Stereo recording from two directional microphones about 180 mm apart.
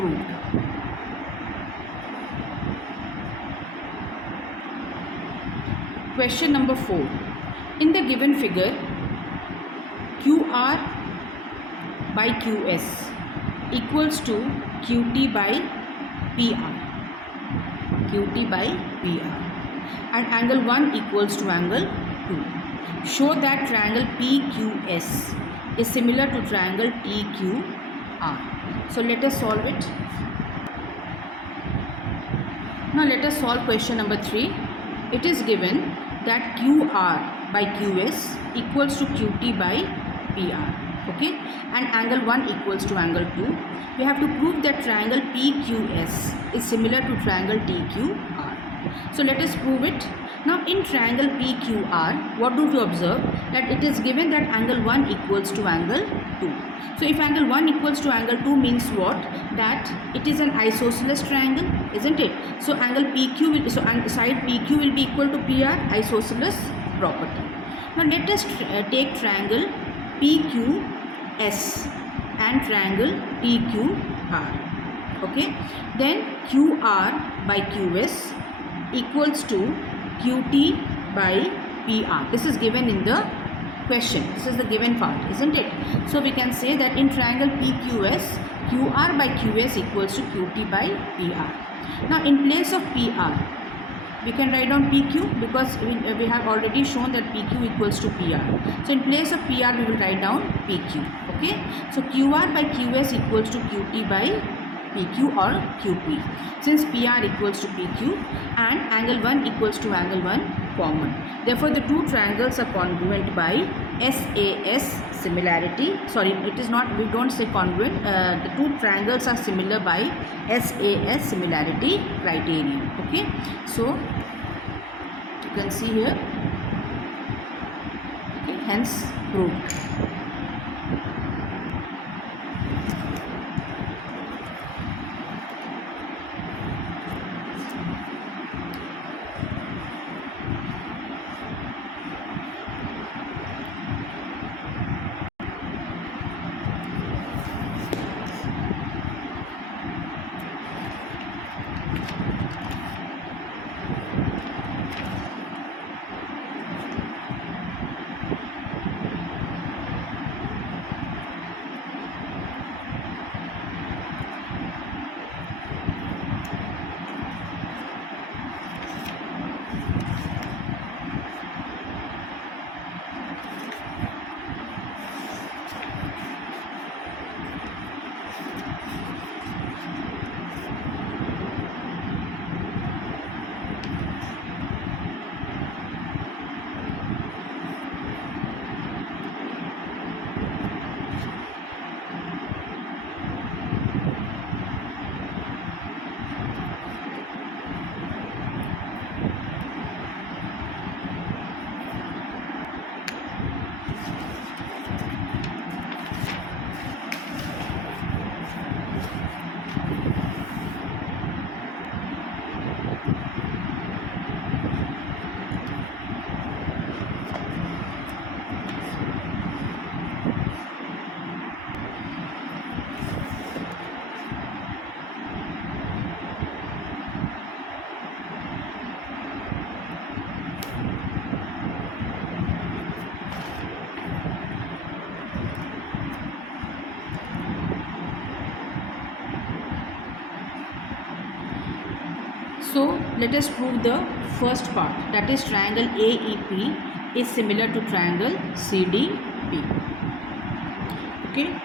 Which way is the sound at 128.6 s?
20° left (ahead or behind).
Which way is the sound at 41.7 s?
25° left (ahead or behind).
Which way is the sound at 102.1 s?
25° left (ahead or behind).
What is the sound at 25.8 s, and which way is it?
A woman's voice, 25° left (ahead or behind).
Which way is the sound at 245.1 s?
30° left (ahead or behind).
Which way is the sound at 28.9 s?
30° left (ahead or behind).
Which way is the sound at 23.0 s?
30° left (ahead or behind).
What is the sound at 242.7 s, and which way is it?
A woman's voice, 25° left (ahead or behind).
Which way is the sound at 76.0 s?
30° left (ahead or behind).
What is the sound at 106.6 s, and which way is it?
A woman's voice, 25° left (ahead or behind).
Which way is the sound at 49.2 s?
25° left (ahead or behind).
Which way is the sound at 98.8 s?
25° left (ahead or behind).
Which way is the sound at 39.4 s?
25° left (ahead or behind).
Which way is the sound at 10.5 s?
25° left (ahead or behind).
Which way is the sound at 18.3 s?
25° left (ahead or behind).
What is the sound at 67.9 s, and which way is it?
A woman's voice, 30° left (ahead or behind).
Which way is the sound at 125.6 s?
20° left (ahead or behind).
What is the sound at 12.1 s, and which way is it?
A woman's voice, 25° left (ahead or behind).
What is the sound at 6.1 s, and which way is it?
A woman's voice, 25° left (ahead or behind).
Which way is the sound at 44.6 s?
25° left (ahead or behind).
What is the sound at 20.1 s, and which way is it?
A woman's voice, 25° left (ahead or behind).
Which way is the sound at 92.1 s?
25° left (ahead or behind).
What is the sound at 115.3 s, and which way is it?
A woman's voice, 20° left (ahead or behind).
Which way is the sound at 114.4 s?
25° left (ahead or behind).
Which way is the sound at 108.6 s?
30° left (ahead or behind).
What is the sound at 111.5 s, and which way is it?
A woman's voice, 25° left (ahead or behind).